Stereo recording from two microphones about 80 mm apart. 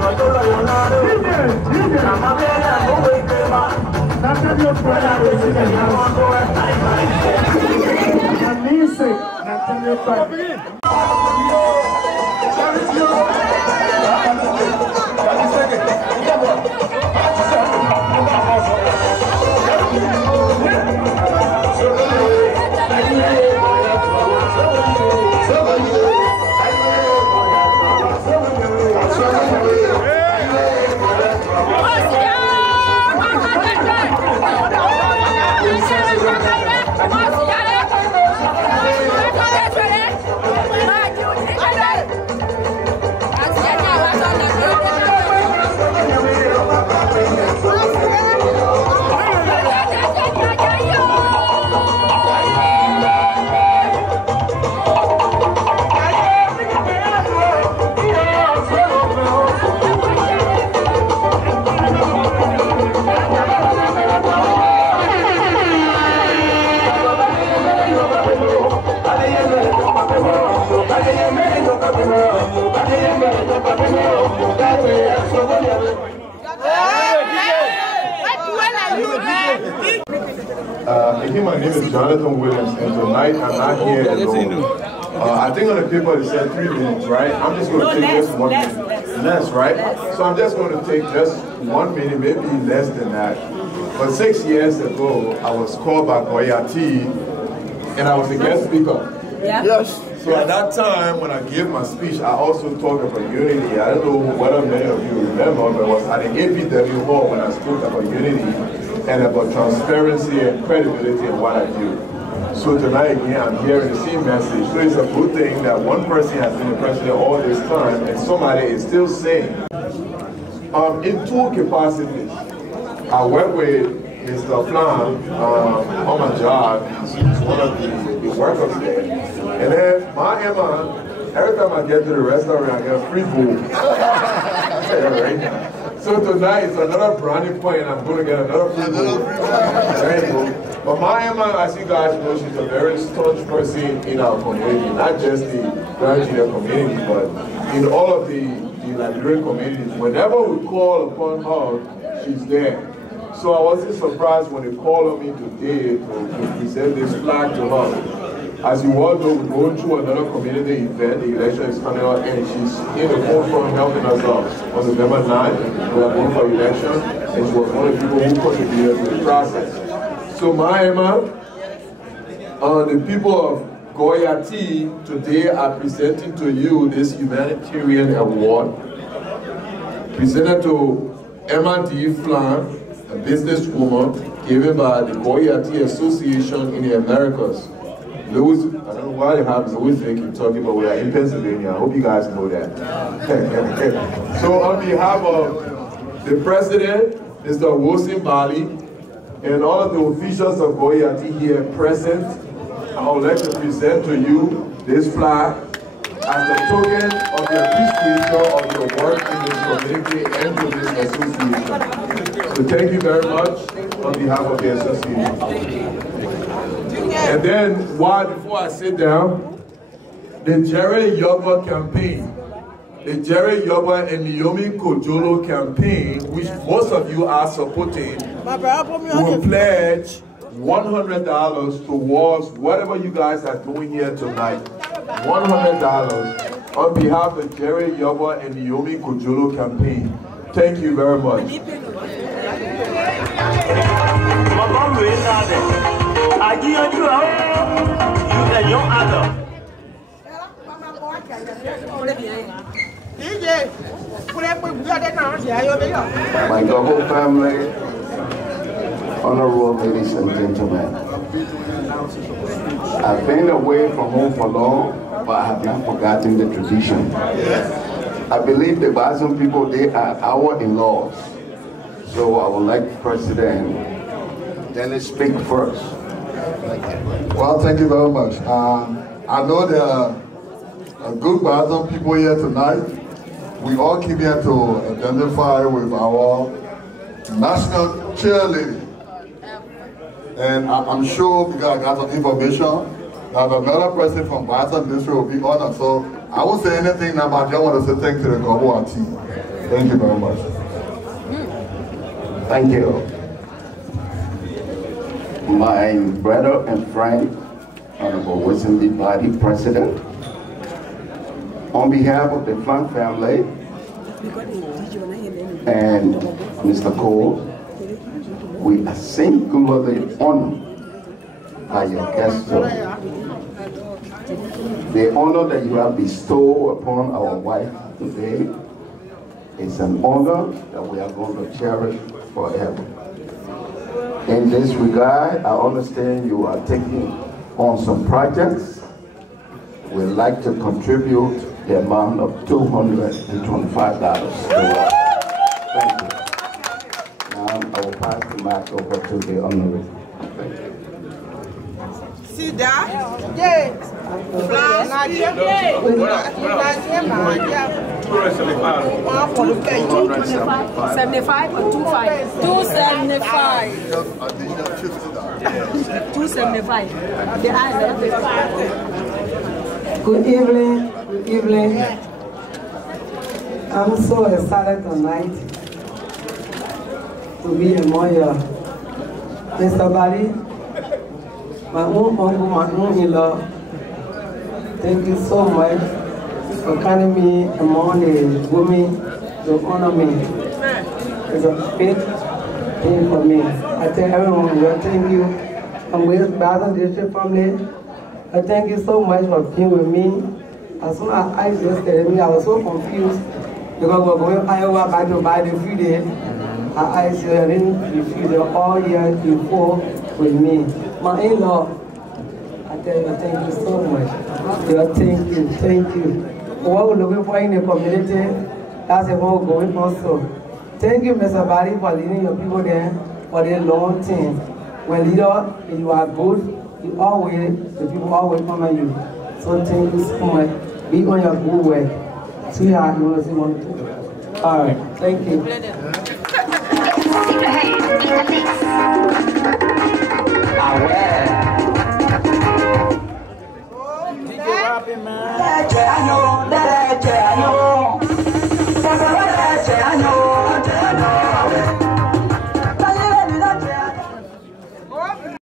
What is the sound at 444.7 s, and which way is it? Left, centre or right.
Speech, left.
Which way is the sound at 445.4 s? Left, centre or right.
Right.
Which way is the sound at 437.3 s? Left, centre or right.
Right.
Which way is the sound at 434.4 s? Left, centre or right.
Centre.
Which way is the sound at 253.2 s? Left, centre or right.
Centre.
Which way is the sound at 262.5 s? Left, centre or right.
Left.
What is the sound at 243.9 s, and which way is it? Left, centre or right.
Music, right.